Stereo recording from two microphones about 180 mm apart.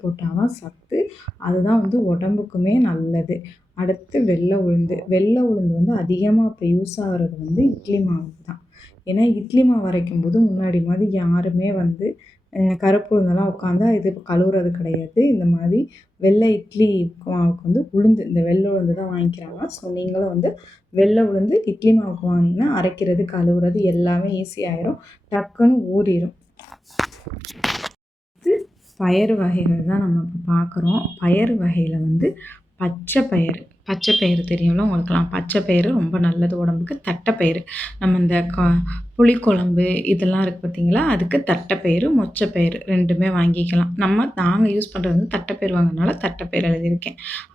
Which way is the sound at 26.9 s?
Centre (ahead or behind).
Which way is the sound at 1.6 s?
25° left (ahead or behind).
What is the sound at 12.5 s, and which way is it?
Speech, centre (ahead or behind).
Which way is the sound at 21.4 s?
15° left (ahead or behind).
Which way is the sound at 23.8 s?
20° left (ahead or behind).